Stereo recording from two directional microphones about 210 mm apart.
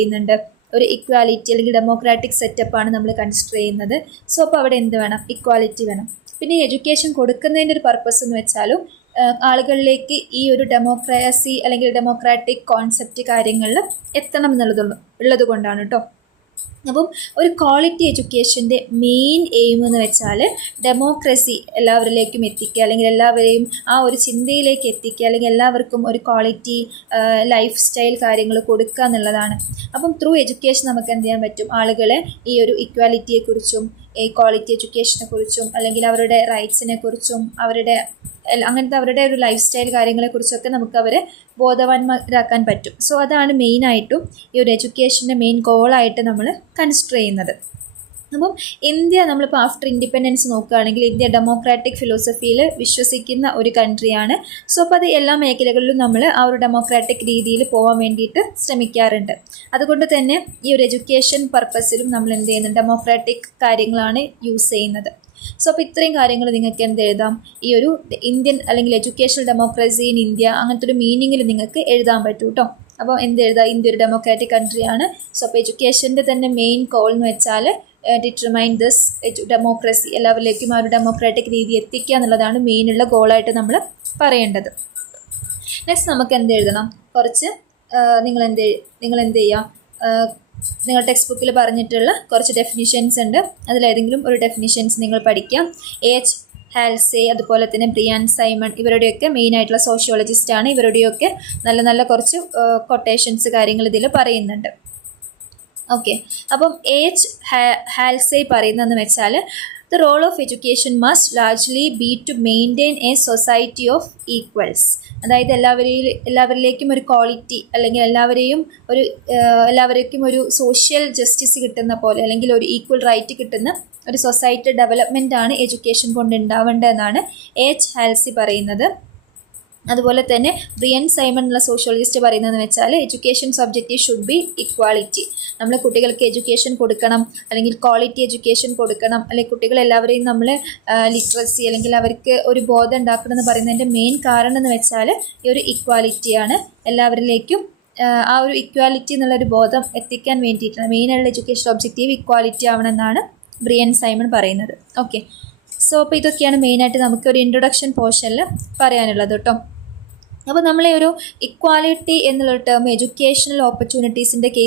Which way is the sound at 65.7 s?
40° right (ahead or behind).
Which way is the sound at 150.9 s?
40° right (ahead or behind).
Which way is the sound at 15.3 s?
45° right (ahead or behind).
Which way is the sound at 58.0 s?
45° right (ahead or behind).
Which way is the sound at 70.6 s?
40° right (ahead or behind).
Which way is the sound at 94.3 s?
45° right (ahead or behind).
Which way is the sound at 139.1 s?
45° right (ahead or behind).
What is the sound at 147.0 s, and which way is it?
A woman's voice, 45° right (ahead or behind).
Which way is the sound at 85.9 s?
50° right (ahead or behind).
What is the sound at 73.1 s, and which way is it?
A woman's voice, 45° right (ahead or behind).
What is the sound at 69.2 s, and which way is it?
A woman's voice, 45° right (ahead or behind).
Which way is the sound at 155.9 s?
45° right (ahead or behind).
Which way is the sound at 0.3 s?
40° right (ahead or behind).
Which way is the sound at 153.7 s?
45° right (ahead or behind).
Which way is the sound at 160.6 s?
45° right (ahead or behind).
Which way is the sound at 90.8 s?
45° right (ahead or behind).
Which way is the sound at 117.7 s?
40° right (ahead or behind).